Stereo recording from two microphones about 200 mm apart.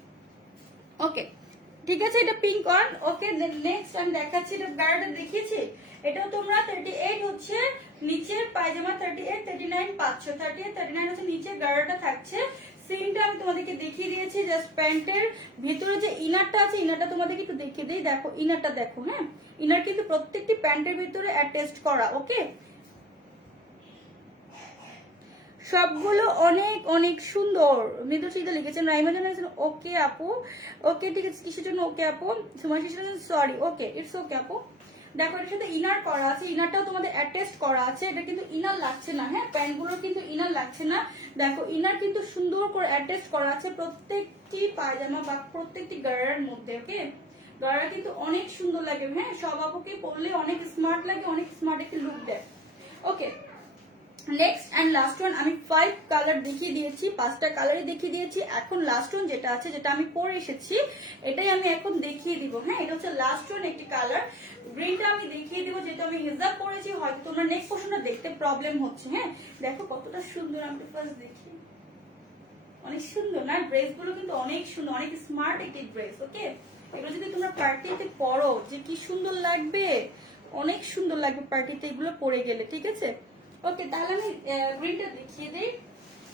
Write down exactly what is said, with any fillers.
ওকে ঠিক আছে, এটা পিঙ্ক ওয়ান। ওকে নেক্সট আমি দেখাচ্ছি, এটা গাড়িটা দেখিয়েছি, এটাও তোমরা থার্টি এইট হচ্ছে নিচের পায়জামা, থার্টি এইট থার্টি নাইন পাচ্ছ, থার্টি এইট থার্টি নাইন হচ্ছে নিচের গাড়িটা থাকছে। সিনটা আমি তোমাদেরকে দেখিয়ে দিয়েছি, জাস্ট প্যান্টের ভিতরে যে ইনারটা আছে ইনারটা তোমাদেরকে একটু দেখিয়ে দিই। দেখো ইনারটা দেখো, হ্যাঁ ইনার কিন্তু প্রত্যেকটি প্যান্টের ভিতরে অ্যাটাচড করা। ওকে সবগুলো অনেক অনেক সুন্দর। মৃদু চিন্তা লিখেছেন, রাইমা জানা ওকে আপু, ওকে ঠিক আছে, কিসের জন্য ওকে আপু, সুমাশি সরি, ওকে ইটস ওকে আপু। দেখো এটার সাথে ইনার করা আছে, ইনারটাও তোমাদের অ্যাটাচড করা আছে, এটা কিন্তু ইনার লাগছে না, হ্যাঁ প্যান্টগুলোর কিন্তু ইনার লাগছে না। দেখো ইনার কিন্তু সুন্দর করে অ্যাটাচড করা আছে প্রত্যেকটি পায়জামা বা প্রত্যেকটি গাড়ার মধ্যে। ওকে গাড়া কিন্তু অনেক সুন্দর লাগে, হ্যাঁ সব আপুকে পরলে অনেক স্মার্ট লাগে, অনেক স্মার্ট একটা লুক দেয়। Okay next and last one, আমি ফাইভ কালার দেখিয়ে দিয়েছি, পাঁচটা কালারই দেখিয়ে দিয়েছি। এখন লাস্ট ওয়ান যেটা আছে, যেটা আমি পরে এসেছি এটাই আমি এখন দেখিয়ে দিব। হ্যাঁ এটা হচ্ছে লাস্ট ওয়ান একটি কালার, গ্রিনটা আমি দেখিয়ে দিব, যেটা আমি হিজাব পরেছি, হয়তো তোমরা নেক্সট পোর্শনটা দেখতে প্রবলেম হচ্ছে। হ্যাঁ দেখো কতটা সুন্দর, আমি ফার্স্ট দেখি, অনেক সুন্দর না ড্রেস গুলো, কিন্তু অনেক সুন্দর, অনেক স্মার্ট একটি ড্রেস। ওকে এগুলো যদি তোমরা পার্টিতে পরো যে কি সুন্দর লাগবে, অনেক সুন্দর লাগবে পার্টিতে এগুলো পরে গেলে, ঠিক আছে। ওকে তাহলে আমি গ্রিনটা দেখিয়ে দিই।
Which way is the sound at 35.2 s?
15° right (ahead or behind).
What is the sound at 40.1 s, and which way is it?
A woman's voice, 20° right (ahead or behind).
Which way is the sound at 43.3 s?
20° right (ahead or behind).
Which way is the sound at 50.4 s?
15° right (ahead or behind).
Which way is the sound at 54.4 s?
15° right (ahead or behind).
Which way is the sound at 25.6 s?
15° right (ahead or behind).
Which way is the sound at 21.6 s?
20° right (ahead or behind).